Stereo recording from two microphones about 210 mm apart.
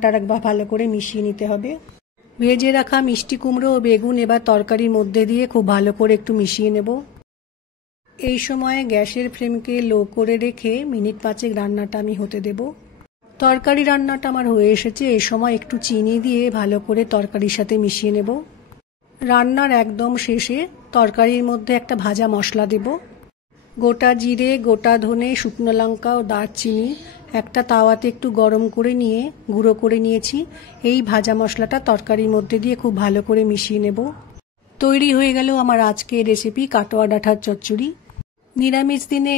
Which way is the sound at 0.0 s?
40° left (ahead or behind).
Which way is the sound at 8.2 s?
45° left (ahead or behind).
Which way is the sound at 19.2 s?
50° left (ahead or behind).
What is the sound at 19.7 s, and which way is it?
A woman's voice, 50° left (ahead or behind).